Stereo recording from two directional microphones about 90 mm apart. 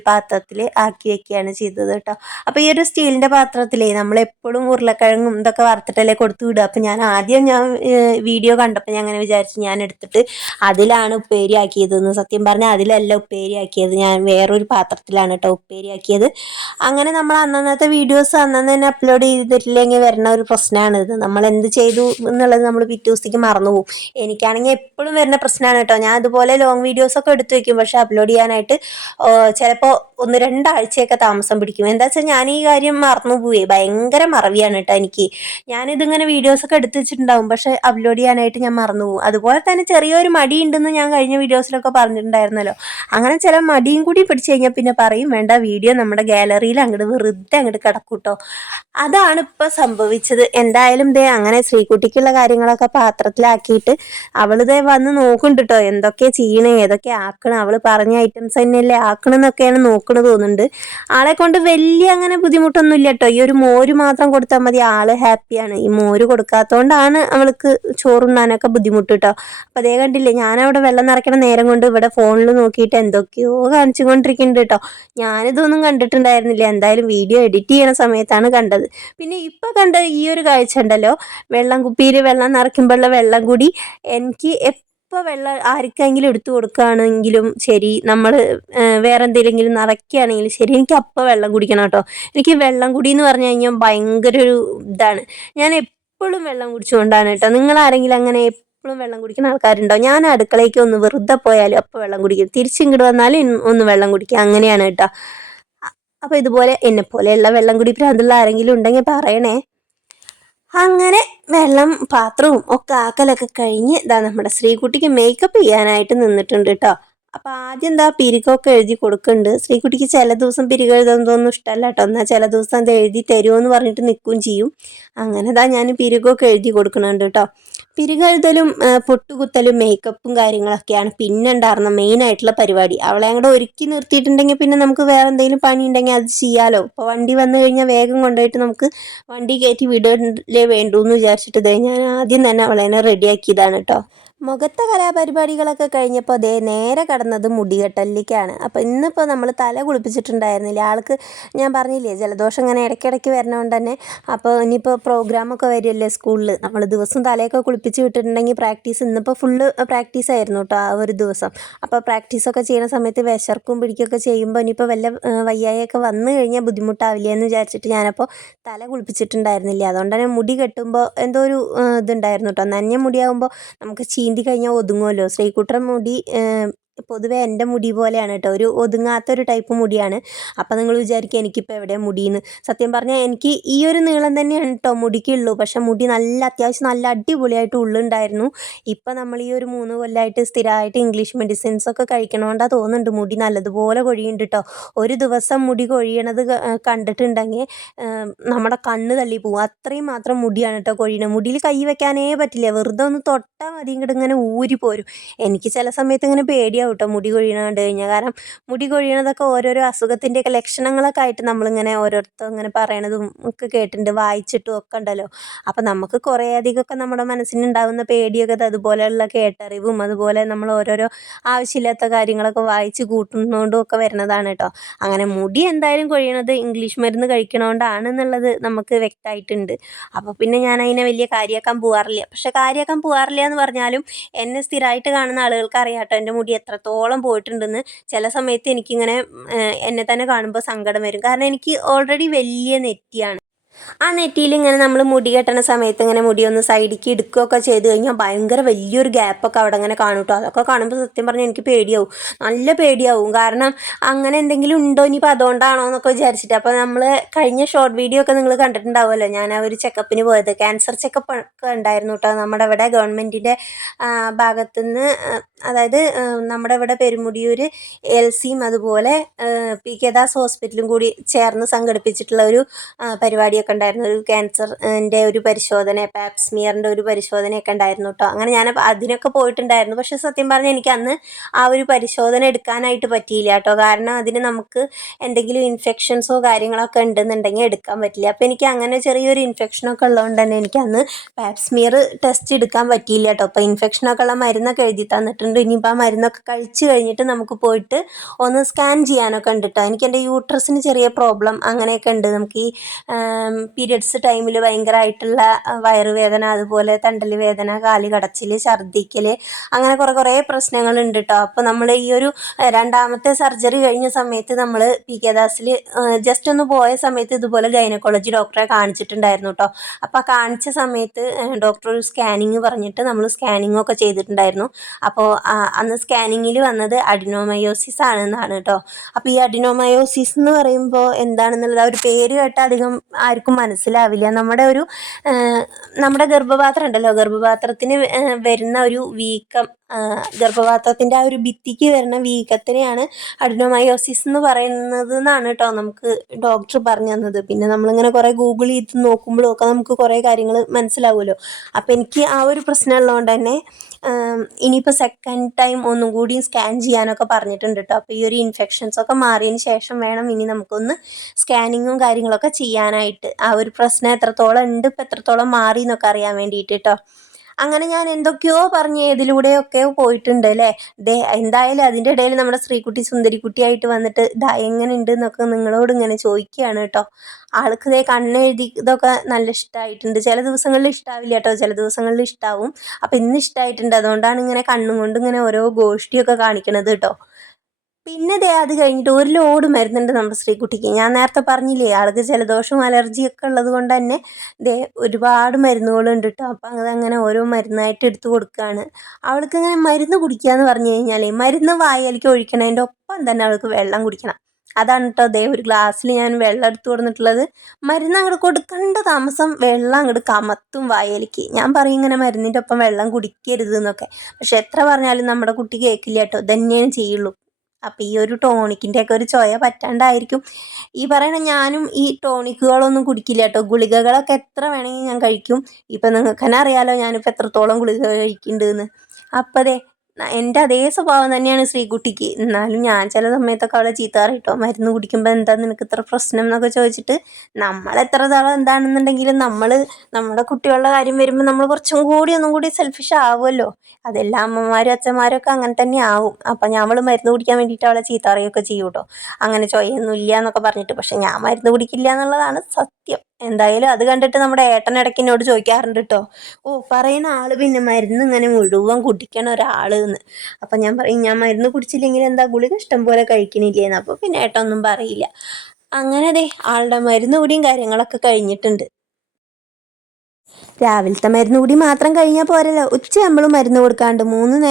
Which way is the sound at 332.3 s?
50° right (ahead or behind).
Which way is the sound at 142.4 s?
45° right (ahead or behind).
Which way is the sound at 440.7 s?
10° right (ahead or behind).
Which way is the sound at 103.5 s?
15° right (ahead or behind).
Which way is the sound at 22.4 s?
30° right (ahead or behind).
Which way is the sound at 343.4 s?
30° right (ahead or behind).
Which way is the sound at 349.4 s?
70° right (ahead or behind).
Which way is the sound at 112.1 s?
35° right (ahead or behind).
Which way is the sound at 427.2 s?
35° right (ahead or behind).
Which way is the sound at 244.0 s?
20° right (ahead or behind).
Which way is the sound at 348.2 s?
70° right (ahead or behind).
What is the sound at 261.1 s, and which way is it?
Speech, 25° right (ahead or behind).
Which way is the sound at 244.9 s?
10° right (ahead or behind).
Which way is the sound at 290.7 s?
50° right (ahead or behind).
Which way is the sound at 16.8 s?
50° right (ahead or behind).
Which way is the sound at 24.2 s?
50° right (ahead or behind).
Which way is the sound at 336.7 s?
25° right (ahead or behind).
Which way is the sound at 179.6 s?
25° right (ahead or behind).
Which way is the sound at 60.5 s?
25° right (ahead or behind).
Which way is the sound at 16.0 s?
85° right.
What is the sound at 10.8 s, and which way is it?
Speech, 60° right (ahead or behind).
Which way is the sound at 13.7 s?
90° right.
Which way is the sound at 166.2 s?
40° right (ahead or behind).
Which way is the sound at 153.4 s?
30° right (ahead or behind).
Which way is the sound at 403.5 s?
30° right (ahead or behind).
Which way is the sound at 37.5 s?
35° right (ahead or behind).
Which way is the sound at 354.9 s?
25° right (ahead or behind).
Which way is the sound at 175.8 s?
25° right (ahead or behind).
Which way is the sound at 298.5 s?
35° right (ahead or behind).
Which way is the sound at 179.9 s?
45° right (ahead or behind).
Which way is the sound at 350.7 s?
65° right (ahead or behind).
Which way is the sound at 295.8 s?
40° right (ahead or behind).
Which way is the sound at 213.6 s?
40° right (ahead or behind).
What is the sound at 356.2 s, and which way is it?
A woman's voice, 45° right (ahead or behind).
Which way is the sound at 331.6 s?
20° right (ahead or behind).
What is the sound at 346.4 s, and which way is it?
A woman's voice, 60° right (ahead or behind).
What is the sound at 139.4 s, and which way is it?
Speech, 50° right (ahead or behind).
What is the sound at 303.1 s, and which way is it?
A woman's voice, 20° right (ahead or behind).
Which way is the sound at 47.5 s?
25° right (ahead or behind).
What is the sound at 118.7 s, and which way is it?
A woman's voice, 30° right (ahead or behind).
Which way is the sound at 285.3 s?
25° right (ahead or behind).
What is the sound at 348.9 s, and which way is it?
A woman's voice, 45° right (ahead or behind).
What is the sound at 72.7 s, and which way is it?
A woman's voice, 30° right (ahead or behind).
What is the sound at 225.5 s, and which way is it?
Speech, 25° right (ahead or behind).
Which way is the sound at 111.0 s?
25° right (ahead or behind).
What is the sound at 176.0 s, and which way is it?
A child's voice, 45° right (ahead or behind).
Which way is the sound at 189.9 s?
35° right (ahead or behind).